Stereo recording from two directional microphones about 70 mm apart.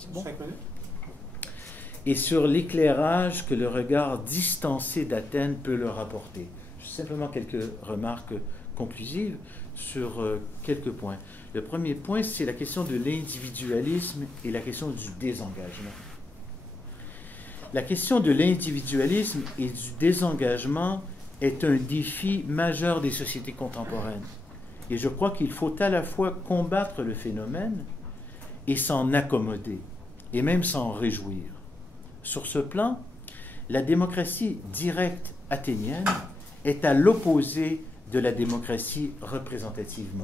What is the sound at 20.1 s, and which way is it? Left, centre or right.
Speech, left.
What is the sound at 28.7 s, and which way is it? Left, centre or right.
Speech, left.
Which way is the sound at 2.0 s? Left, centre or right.
Left.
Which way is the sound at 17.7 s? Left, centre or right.
Left.